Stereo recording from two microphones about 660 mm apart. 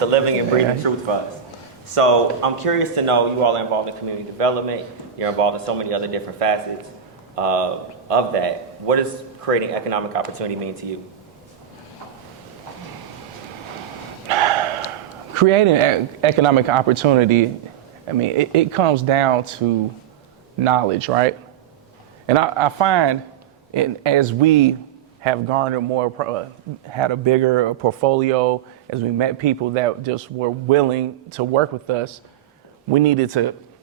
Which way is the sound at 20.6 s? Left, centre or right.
Right.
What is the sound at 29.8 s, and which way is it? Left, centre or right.
Speech, right.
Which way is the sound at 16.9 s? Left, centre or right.
Right.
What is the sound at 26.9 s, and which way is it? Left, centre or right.
Speech, right.